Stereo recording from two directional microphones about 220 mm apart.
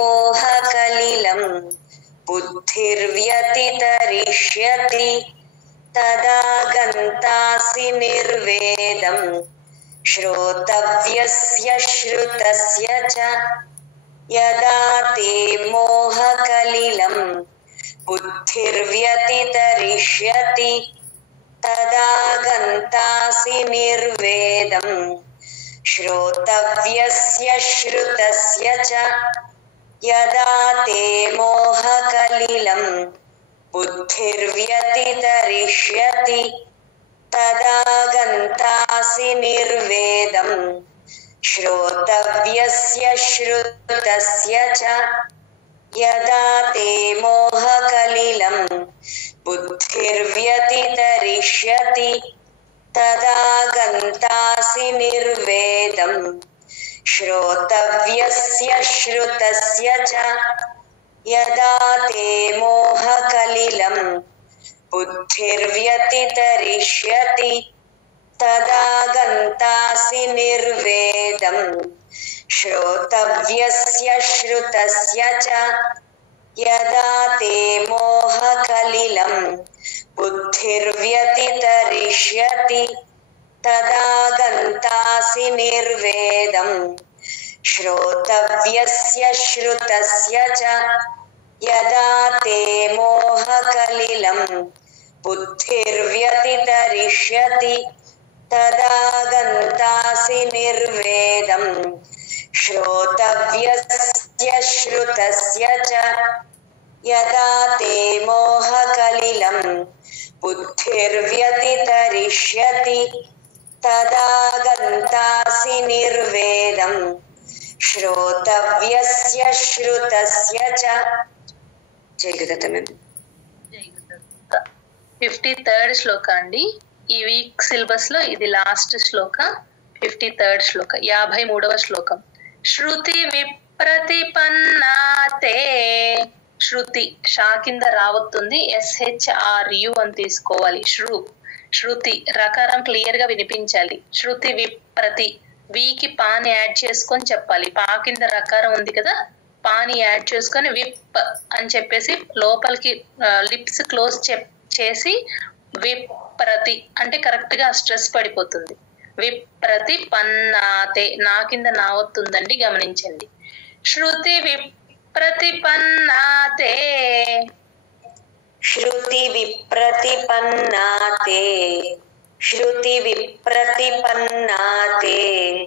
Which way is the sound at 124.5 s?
40° left (ahead or behind).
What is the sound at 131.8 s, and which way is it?
A woman's voice, 40° left (ahead or behind).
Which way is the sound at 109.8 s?
40° left (ahead or behind).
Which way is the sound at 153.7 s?
45° left (ahead or behind).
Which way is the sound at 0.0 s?
40° left (ahead or behind).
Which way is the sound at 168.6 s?
40° left (ahead or behind).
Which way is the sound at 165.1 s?
40° left (ahead or behind).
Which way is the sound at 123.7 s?
40° left (ahead or behind).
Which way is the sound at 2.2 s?
40° left (ahead or behind).